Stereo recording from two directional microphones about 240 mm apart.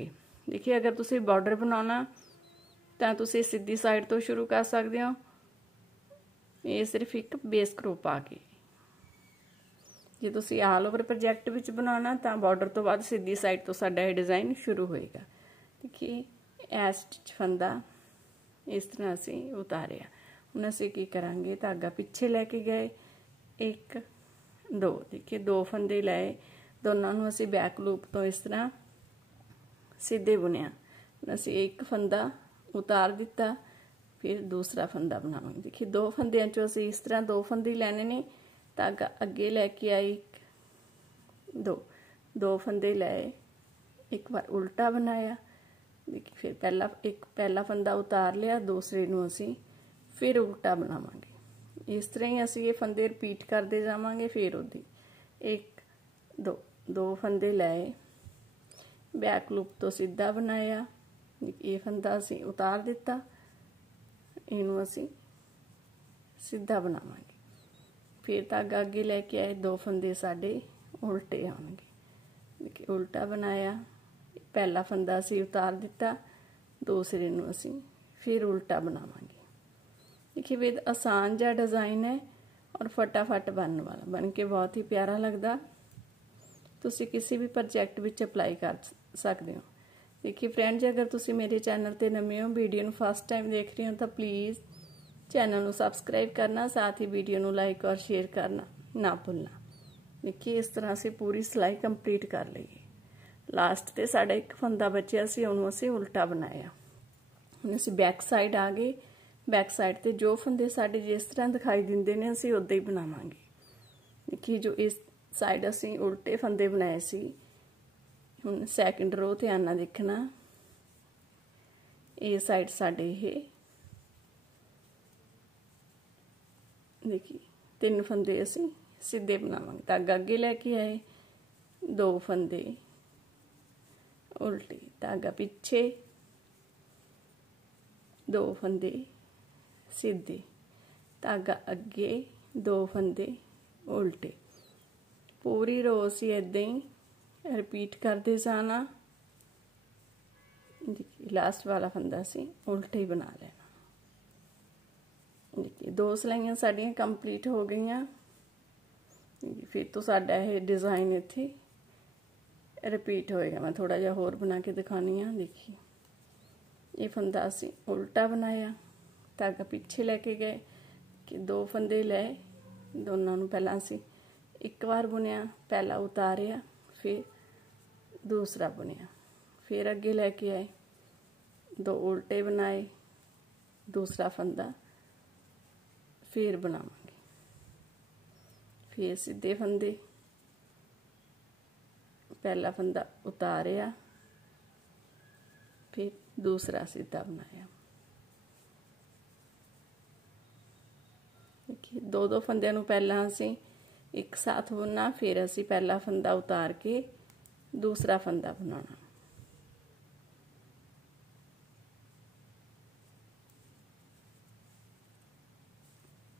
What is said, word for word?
देखिए अगर तुसी बॉर्डर बनाना तो तुसी सीधी साइड तो शुरू कर सकते हो, ये सिर्फ एक बेस क्रो पा के। जे तुसी आल ओवर प्रोजेक्ट विच बनाना तो बॉर्डर तो बाद सीधी साइड तो साडा ये डिज़ाइन शुरू होएगा। देखिए ए स्टिच फंदा इस तरह असी उतारिया। हुण असी की करांगे, धागा पिछे लैके गए एक दो, देखिए दो फंदे लाए, दोनों नूं असी बैक लूप तो इस तरह सीधे बुनिया। हुण असी एक फंदा उतार दिता, फिर दूसरा फंदा बनावांगे। देखिए दो फंदियां चों असी इस तरह दो फंदे लैने ने, धागा अगे लैके आई एक दो दो फंदे लाए, एक बार उल्टा बनाया। देखिए फिर पहला एक पहला फंदा उतार लिया, दूसरे नूं असी फिर उल्टा बनावांगे। इस तरह ही असी ये फंदे रिपीट करते जावांगे। फिर उदी एक दो दो फंदे लाए, बैक लूप तो सीधा बनाया, ये फंदा असी उतार दिता, इनू असी सीधा बनावांगे। फिर धागा अगे लैके आए, दो फंदे साडे उल्टे आउणगे। देखिए उल्टा बनाया, पहला फंदा असी उतार दिता, दूसरे नू असी फिर उल्टा बनावांगे। देखिए बेद आसान जा डिज़ाइन है और फटाफट बनने वाला, बन के बहुत ही प्यारा लगता। तुसी किसी भी प्रोजेक्ट विच अप्लाई कर सकते हो। देखिए फ्रेंड्स, अगर तुसी मेरे चैनल ते नवे हो, वीडियो नू फस्ट टाइम देख रहे हो तो प्लीज़ चैनल नू सबसक्राइब करना, साथ ही वीडियो नू लाइक और शेयर करना ना भूलना। देखिए इस तरह से पूरी सिलाई कंप्लीट कर लीए। लास्ट ते साडा एक फंदा बचिया सी, उहनूं असीं उल्टा बनाया। हुण असीं बैक साइड आ गए। बैक साइड ते जो फंदे साडे जिस तरह दिखाई दिंदे ने असीं उदां ही बनावांगे। देखिए जो इस साइड असीं उल्टे फंदे बनाए सी, हुण सैकेंड रो ध्यान नाल देखना, ये साइड साडे ये देखिए तीन फंदे असीं सीधे बनावांगे। धागा अगे लैके आए, दो फंदे उल्टे, धागा पिछे, दो फंदे सीधे, धागा अगे, दो फंदे उल्टे। पूरी रो असीं इदां ही रिपीट करते जाना। देखिए लास्ट वाला फंदा असीं उल्टे ही बना लेना। देखिए दो सिलाइयां साड़ियां कंप्लीट हो गईयां। फिर तो साडा ये डिज़ाइन इत्थे रिपीट होएगा। मैं थोड़ा जिहा होर बना के दिखानी है। देखिए ये फंदा असीं उल्टा बनाया, धागा पिछे लैके गए कि दो फंदे लाए, दोनों नूं पहलां असीं एक बार बुनिया, पहला उतारिया, फिर दूसरा बुनिया, फिर अगे लैके आए, दो उल्टे बनाए, दूसरा फंदा फिर बनावांगे, फिर सीधे फंदे, पहला फंदा उतारिया, फिर दूसरा सीधा बनाया। देखिए दो दो फंदियां नूं पहलां असीं एक साथ बुनना, फिर असी पहला फंदा उतार के दूसरा फंदा बनाना।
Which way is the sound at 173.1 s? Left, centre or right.
Centre.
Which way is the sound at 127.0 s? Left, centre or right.
Centre.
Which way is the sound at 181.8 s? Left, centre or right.
Centre.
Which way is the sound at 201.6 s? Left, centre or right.
Centre.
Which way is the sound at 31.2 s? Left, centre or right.
Centre.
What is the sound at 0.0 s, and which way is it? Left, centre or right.
Speech, centre.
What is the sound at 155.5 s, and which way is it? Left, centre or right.
Speech, centre.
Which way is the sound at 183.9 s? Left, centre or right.
Centre.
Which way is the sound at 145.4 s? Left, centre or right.
Centre.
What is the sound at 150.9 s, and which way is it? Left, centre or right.
Speech, centre.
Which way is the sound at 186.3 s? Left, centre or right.
Centre.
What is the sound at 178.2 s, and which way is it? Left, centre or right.
Speech, centre.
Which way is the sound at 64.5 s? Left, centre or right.
Centre.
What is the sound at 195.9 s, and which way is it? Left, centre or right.
A woman's voice, right.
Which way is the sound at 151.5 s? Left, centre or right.
Centre.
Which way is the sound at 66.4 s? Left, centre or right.
Centre.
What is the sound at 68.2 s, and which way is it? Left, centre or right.
Speech, centre.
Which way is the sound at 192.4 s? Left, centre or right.
Centre.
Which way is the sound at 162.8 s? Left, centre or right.
Centre.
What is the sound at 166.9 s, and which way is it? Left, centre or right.
Speech, centre.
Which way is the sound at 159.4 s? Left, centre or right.
Centre.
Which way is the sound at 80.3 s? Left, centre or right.
Centre.